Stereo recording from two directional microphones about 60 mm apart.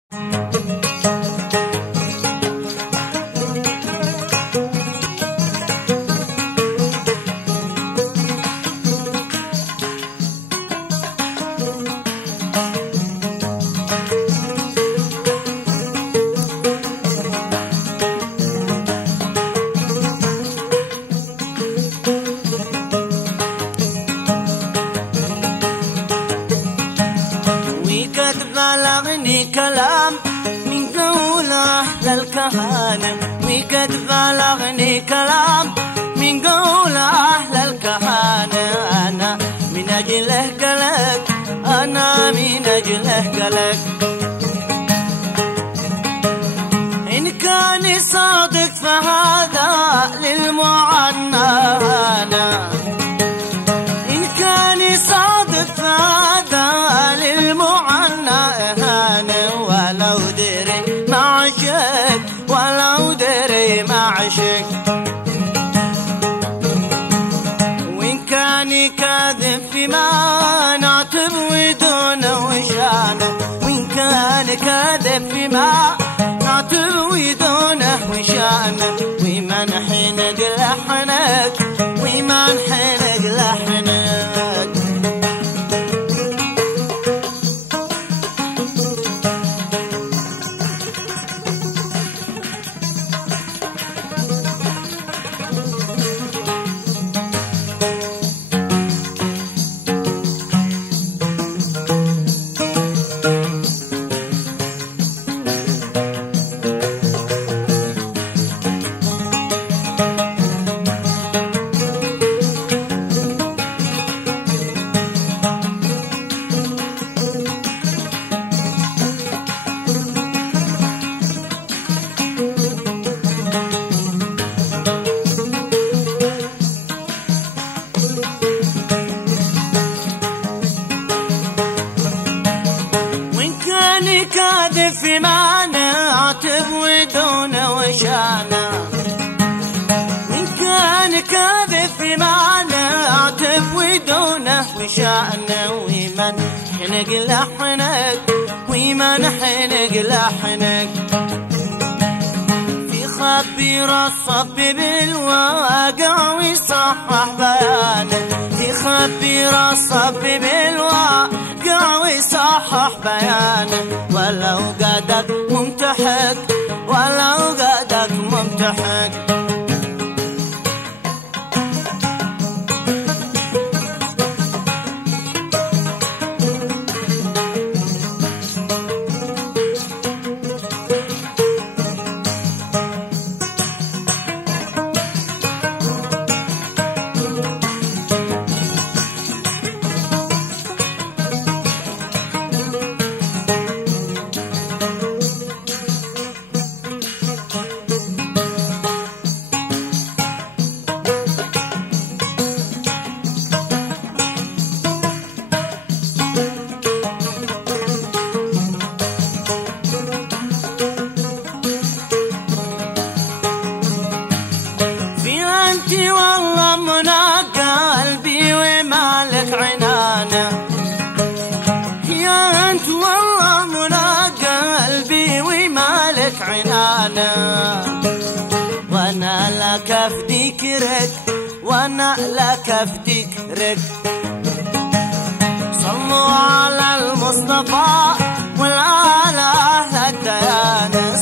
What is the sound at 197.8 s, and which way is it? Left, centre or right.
Music, right.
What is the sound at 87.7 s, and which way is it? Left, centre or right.
Music, right.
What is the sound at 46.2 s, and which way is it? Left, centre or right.
Music, right.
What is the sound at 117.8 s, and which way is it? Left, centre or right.
Music, right.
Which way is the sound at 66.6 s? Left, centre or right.
Right.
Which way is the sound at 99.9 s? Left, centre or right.
Right.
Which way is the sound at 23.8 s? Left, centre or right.
Right.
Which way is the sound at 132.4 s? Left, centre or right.
Right.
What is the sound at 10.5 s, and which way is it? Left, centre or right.
Music, right.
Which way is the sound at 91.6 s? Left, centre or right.
Right.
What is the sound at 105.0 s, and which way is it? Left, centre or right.
Music, right.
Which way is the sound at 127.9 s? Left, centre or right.
Right.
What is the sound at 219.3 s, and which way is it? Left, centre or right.
Music, right.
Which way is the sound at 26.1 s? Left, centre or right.
Right.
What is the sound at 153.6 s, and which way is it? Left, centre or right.
Music, right.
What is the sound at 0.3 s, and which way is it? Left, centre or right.
Music, right.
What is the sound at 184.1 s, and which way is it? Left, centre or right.
Music, right.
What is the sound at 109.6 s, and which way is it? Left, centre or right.
Music, right.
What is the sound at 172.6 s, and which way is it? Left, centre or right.
Music, right.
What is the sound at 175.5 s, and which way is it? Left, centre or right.
Music, right.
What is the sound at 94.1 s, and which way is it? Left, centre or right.
Music, right.